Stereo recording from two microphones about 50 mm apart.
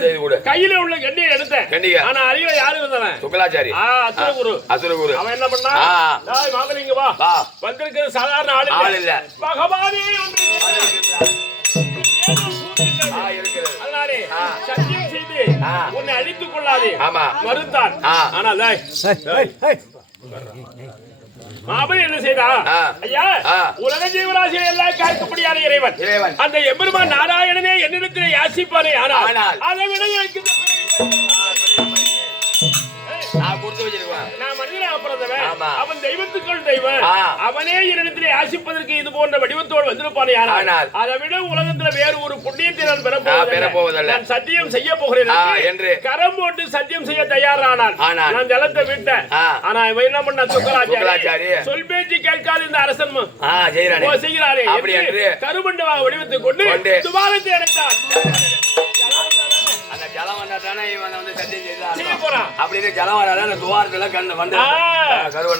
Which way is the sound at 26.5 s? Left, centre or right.
Centre.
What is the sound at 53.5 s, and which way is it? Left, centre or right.
Speech, right.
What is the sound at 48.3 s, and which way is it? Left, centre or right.
Speech, left.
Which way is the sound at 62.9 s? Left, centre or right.
Left.